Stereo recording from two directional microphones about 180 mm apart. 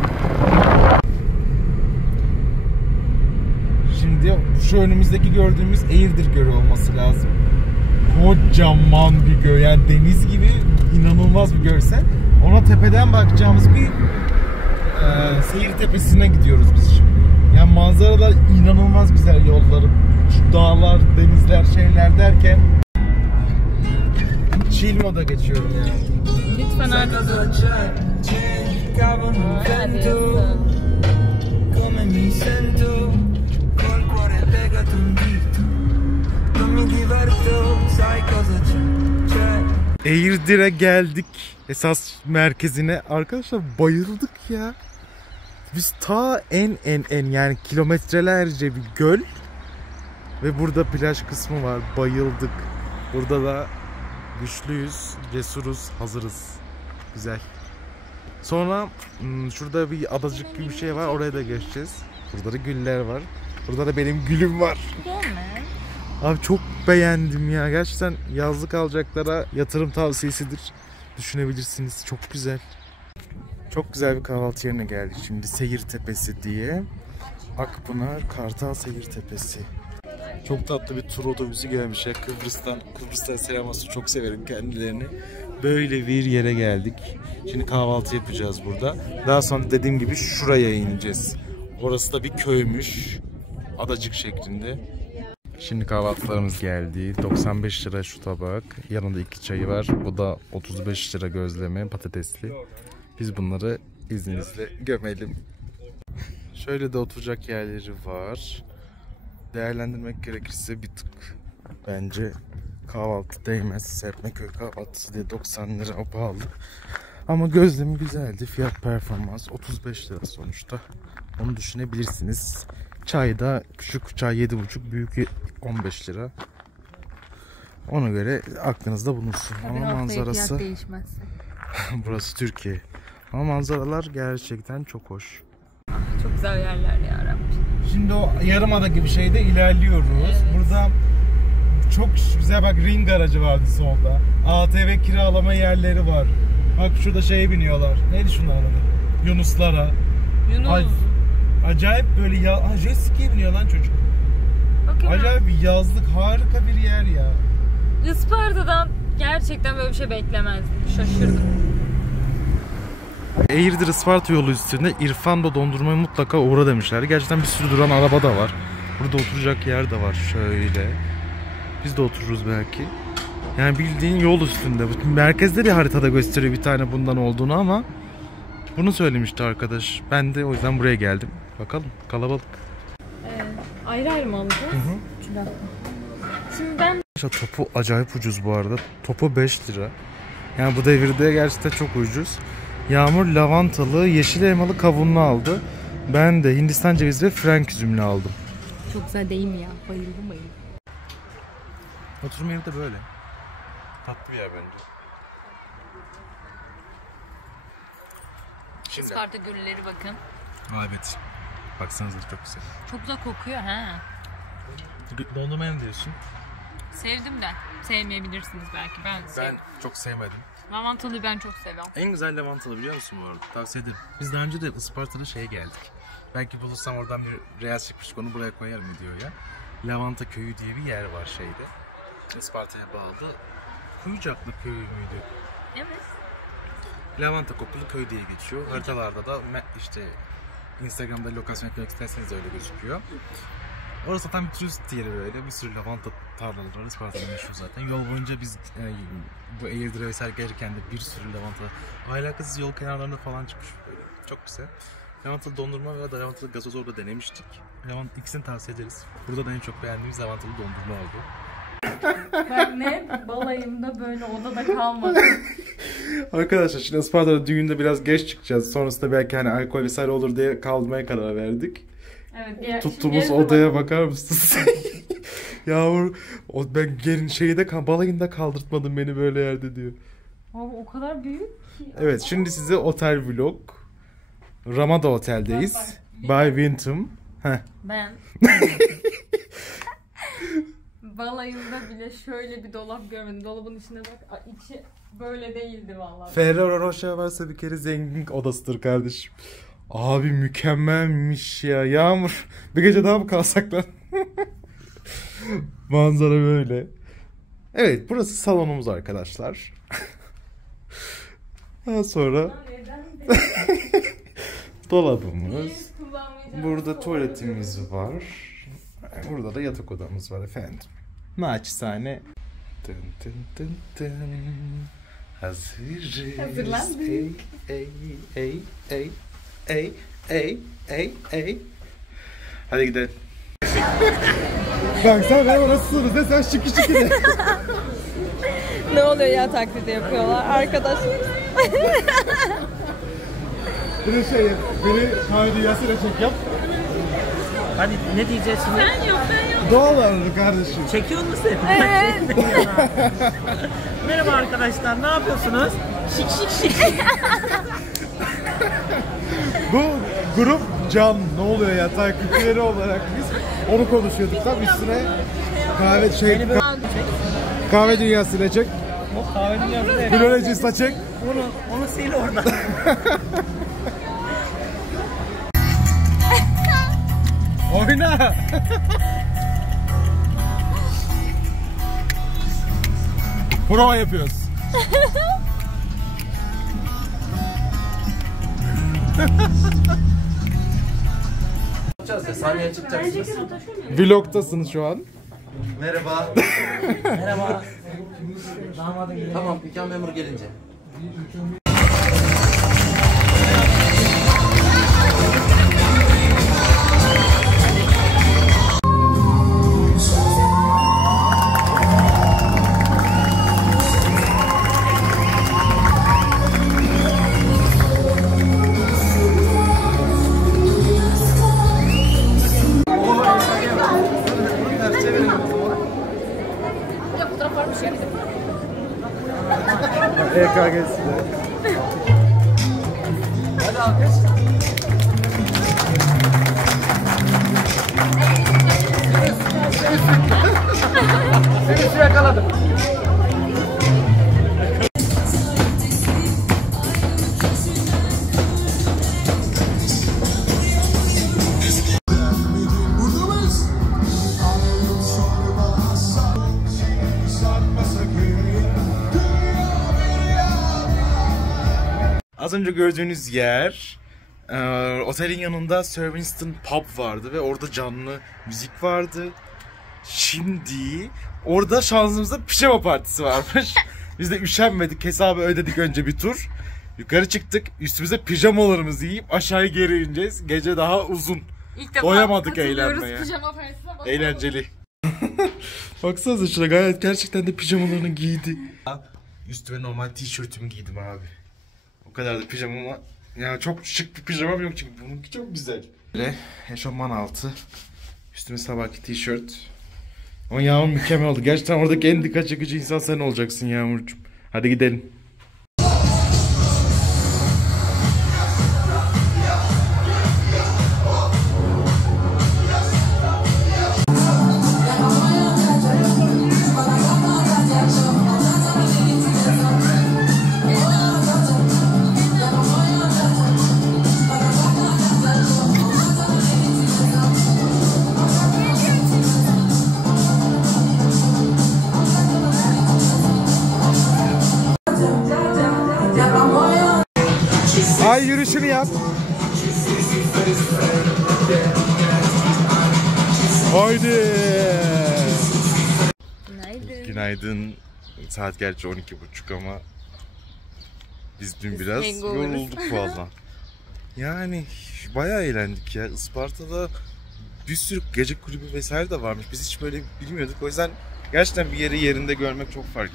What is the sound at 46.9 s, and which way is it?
Speech, 25° right (ahead or behind).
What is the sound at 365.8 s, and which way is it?
Speech, 60° left (ahead or behind).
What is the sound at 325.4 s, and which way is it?
Speech, 10° right (ahead or behind).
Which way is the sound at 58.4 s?
Centre (ahead or behind).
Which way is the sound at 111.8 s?
25° right (ahead or behind).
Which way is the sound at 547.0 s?
5° left (ahead or behind).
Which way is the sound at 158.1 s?
Centre (ahead or behind).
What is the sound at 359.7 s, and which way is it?
A man's voice, 10° right (ahead or behind).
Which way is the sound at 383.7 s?
10° right (ahead or behind).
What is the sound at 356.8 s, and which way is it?
Speech, 5° left (ahead or behind).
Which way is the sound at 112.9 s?
10° right (ahead or behind).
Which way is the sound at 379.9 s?
10° right (ahead or behind).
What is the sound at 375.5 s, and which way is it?
Music, 20° right (ahead or behind).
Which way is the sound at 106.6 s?
Centre (ahead or behind).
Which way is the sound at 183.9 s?
40° left (ahead or behind).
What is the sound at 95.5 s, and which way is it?
Speech, centre (ahead or behind).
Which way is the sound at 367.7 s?
5° left (ahead or behind).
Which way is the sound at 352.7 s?
50° left (ahead or behind).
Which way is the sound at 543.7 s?
5° right (ahead or behind).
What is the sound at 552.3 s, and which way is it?
Speech, centre (ahead or behind).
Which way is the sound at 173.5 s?
5° right (ahead or behind).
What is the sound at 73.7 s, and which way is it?
Speech, 15° right (ahead or behind).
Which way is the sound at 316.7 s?
Centre (ahead or behind).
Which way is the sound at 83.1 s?
45° left (ahead or behind).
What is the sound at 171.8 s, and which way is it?
Speech, 10° right (ahead or behind).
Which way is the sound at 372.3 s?
Centre (ahead or behind).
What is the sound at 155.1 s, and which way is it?
Speech, 55° right (ahead or behind).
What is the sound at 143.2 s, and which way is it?
Speech, 45° right (ahead or behind).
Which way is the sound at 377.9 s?
10° right (ahead or behind).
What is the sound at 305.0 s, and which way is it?
Gasp, 10° right (ahead or behind).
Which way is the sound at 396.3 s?
Centre (ahead or behind).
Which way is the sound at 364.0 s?
10° left (ahead or behind).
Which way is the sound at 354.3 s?
5° left (ahead or behind).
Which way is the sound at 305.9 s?
Centre (ahead or behind).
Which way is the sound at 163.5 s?
Centre (ahead or behind).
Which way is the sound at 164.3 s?
Centre (ahead or behind).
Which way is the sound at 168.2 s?
15° left (ahead or behind).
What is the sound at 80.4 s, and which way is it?
Speech, 30° left (ahead or behind).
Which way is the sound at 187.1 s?
10° right (ahead or behind).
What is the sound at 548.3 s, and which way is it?
Speech, centre (ahead or behind).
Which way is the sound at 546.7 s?
10° right (ahead or behind).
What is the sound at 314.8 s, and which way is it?
Speech, 5° right (ahead or behind).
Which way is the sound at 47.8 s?
10° right (ahead or behind).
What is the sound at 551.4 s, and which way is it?
Speech, 5° left (ahead or behind).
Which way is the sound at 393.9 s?
Centre (ahead or behind).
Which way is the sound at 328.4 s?
Centre (ahead or behind).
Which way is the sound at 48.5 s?
20° right (ahead or behind).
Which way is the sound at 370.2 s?
15° left (ahead or behind).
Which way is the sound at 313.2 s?
15° right (ahead or behind).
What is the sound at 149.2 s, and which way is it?
Speech, 55° right (ahead or behind).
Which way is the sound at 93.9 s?
25° left (ahead or behind).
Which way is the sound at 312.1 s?
10° right (ahead or behind).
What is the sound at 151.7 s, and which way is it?
Speech, 55° right (ahead or behind).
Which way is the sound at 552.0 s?
20° right (ahead or behind).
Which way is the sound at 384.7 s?
25° right (ahead or behind).